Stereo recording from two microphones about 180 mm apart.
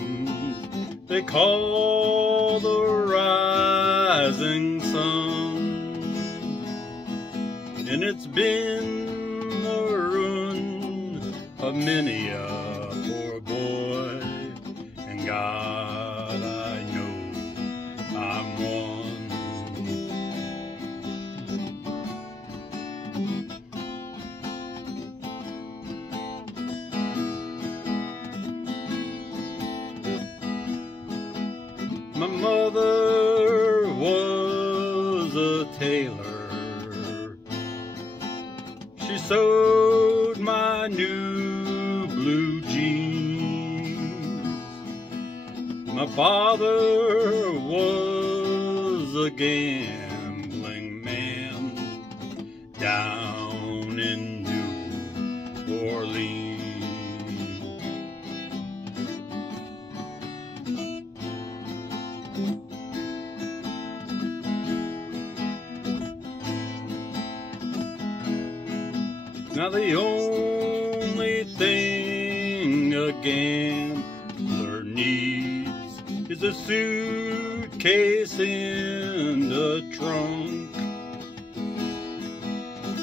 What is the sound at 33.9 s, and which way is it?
Music, 5° right (ahead or behind).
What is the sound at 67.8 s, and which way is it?
Music, 30° left (ahead or behind).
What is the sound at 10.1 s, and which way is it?
Music, 5° right (ahead or behind).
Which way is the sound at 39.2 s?
5° right (ahead or behind).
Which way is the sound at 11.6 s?
5° right (ahead or behind).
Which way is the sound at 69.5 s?
5° right (ahead or behind).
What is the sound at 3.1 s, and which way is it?
Music, 5° right (ahead or behind).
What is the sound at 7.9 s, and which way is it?
Music, 5° right (ahead or behind).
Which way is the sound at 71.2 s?
5° right (ahead or behind).